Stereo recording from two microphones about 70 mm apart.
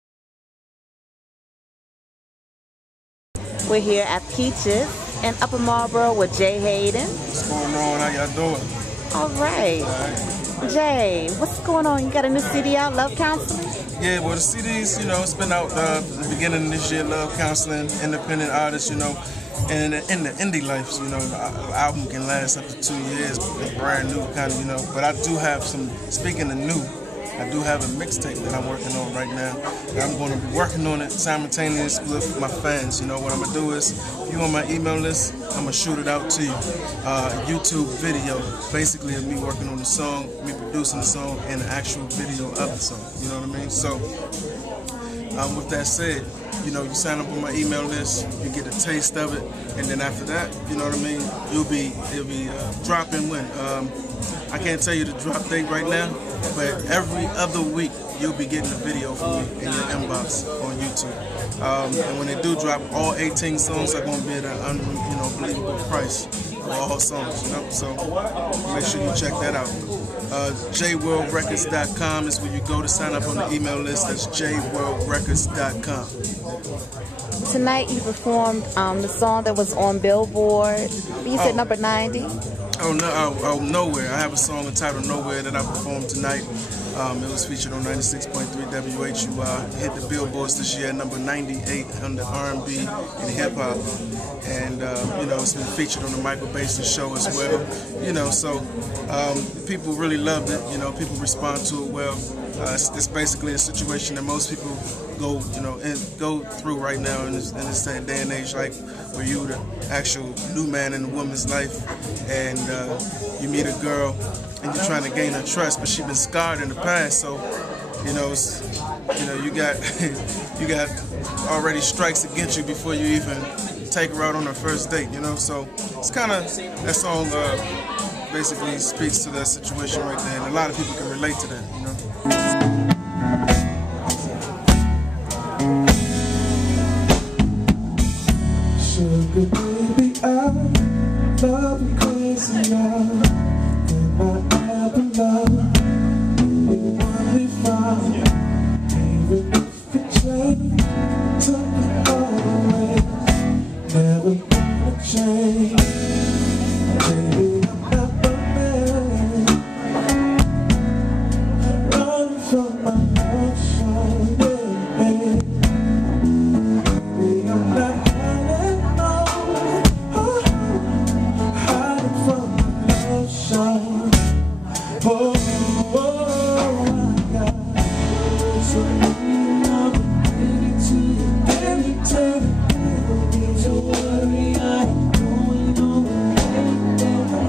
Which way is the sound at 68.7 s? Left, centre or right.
Centre.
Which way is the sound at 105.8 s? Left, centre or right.
Centre.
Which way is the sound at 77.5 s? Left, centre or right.
Left.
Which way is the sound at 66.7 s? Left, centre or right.
Centre.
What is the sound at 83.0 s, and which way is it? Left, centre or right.
Speech, centre.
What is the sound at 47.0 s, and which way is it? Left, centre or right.
Speech, centre.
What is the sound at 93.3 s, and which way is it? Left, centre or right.
Speech, centre.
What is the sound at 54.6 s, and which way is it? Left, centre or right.
Speech, centre.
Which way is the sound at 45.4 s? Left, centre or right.
Centre.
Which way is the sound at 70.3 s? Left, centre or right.
Centre.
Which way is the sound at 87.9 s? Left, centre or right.
Centre.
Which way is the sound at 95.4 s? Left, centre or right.
Centre.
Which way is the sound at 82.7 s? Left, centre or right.
Centre.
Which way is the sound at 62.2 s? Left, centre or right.
Centre.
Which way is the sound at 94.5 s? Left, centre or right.
Centre.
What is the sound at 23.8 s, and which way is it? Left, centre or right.
Speech, centre.